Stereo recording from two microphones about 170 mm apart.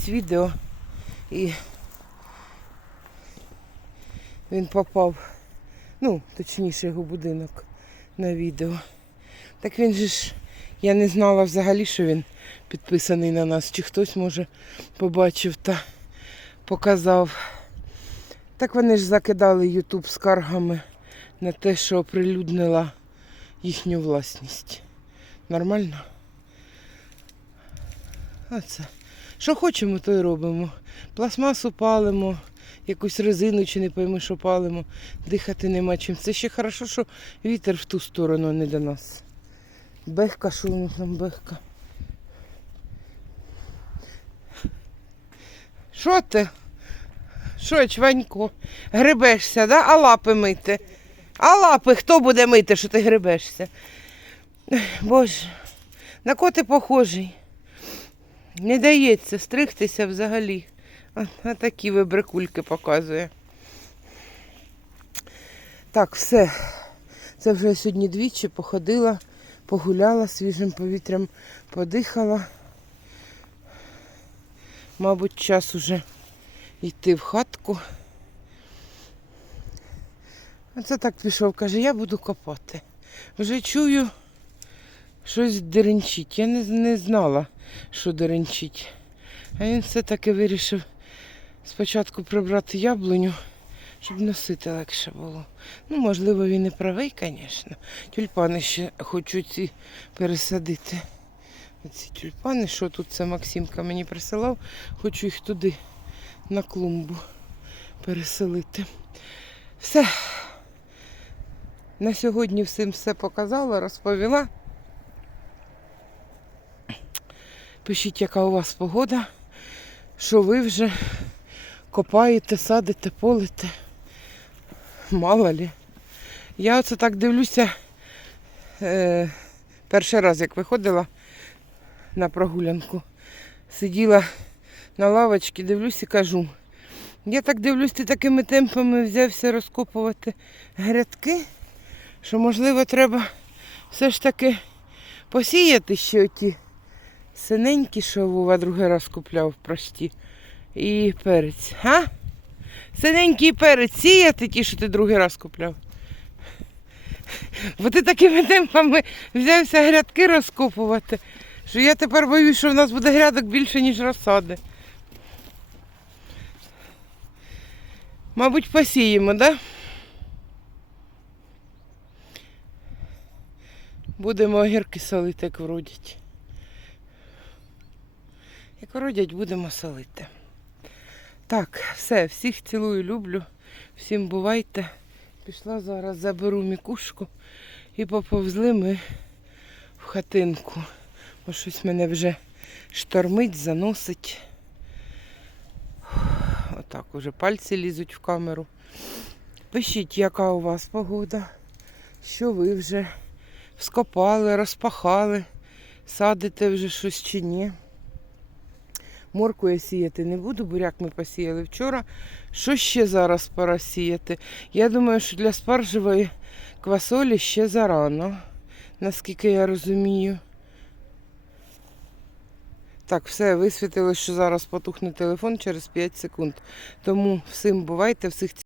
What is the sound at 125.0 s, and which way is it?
Speech, 15° left (ahead or behind).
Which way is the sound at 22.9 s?
Centre (ahead or behind).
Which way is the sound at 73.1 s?
15° left (ahead or behind).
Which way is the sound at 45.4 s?
Centre (ahead or behind).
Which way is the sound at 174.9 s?
Centre (ahead or behind).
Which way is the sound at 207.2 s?
15° right (ahead or behind).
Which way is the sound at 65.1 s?
15° left (ahead or behind).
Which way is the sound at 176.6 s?
5° right (ahead or behind).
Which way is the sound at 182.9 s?
5° left (ahead or behind).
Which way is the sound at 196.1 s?
Centre (ahead or behind).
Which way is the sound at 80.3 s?
20° left (ahead or behind).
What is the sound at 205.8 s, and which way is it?
Speech, 5° left (ahead or behind).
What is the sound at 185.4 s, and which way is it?
Speech, 25° left (ahead or behind).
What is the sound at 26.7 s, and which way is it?
Sniff, centre (ahead or behind).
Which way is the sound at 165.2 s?
Centre (ahead or behind).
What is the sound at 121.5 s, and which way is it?
Speech, 10° right (ahead or behind).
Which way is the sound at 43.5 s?
25° left (ahead or behind).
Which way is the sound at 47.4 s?
Centre (ahead or behind).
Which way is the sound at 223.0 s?
Centre (ahead or behind).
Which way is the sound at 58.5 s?
5° left (ahead or behind).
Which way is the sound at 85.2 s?
10° left (ahead or behind).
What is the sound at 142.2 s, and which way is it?
Speech, centre (ahead or behind).